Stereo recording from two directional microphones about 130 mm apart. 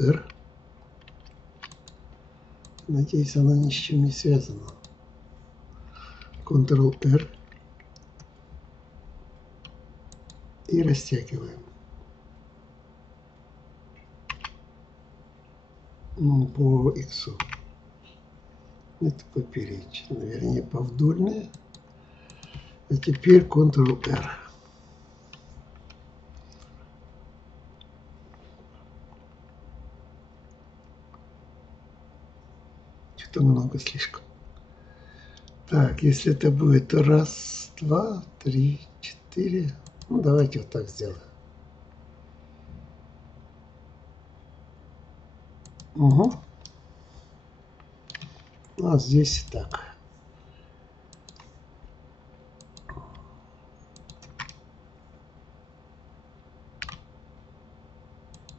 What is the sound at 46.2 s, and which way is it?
Computer keyboard, 20° right (ahead or behind).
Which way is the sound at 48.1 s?
20° right (ahead or behind).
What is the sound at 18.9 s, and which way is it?
Speech, centre (ahead or behind).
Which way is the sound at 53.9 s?
20° right (ahead or behind).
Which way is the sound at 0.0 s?
5° left (ahead or behind).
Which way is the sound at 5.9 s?
5° left (ahead or behind).